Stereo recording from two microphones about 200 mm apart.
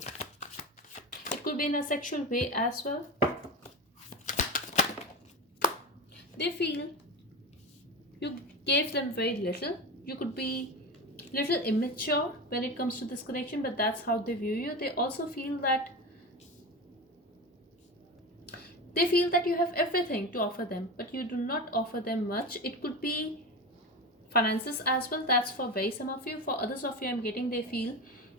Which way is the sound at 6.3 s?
60° left (ahead or behind).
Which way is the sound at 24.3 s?
50° left (ahead or behind).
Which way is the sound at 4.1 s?
40° left (ahead or behind).